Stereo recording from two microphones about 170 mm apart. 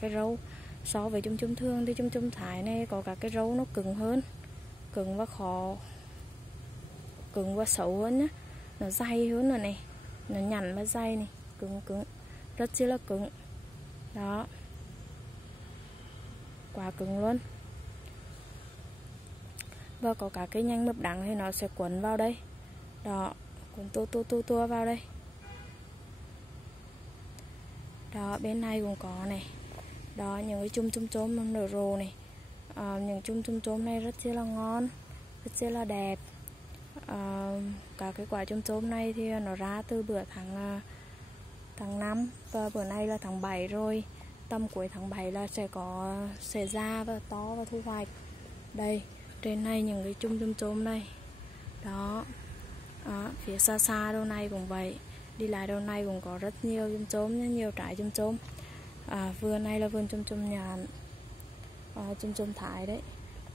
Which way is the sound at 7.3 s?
5° right (ahead or behind).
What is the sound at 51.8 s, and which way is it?
A woman's voice, 10° left (ahead or behind).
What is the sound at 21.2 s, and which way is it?
A woman's voice, 10° right (ahead or behind).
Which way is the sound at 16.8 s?
5° right (ahead or behind).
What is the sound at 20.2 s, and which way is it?
Speech, 10° right (ahead or behind).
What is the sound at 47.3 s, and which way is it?
Speech, 25° left (ahead or behind).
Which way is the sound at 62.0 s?
20° right (ahead or behind).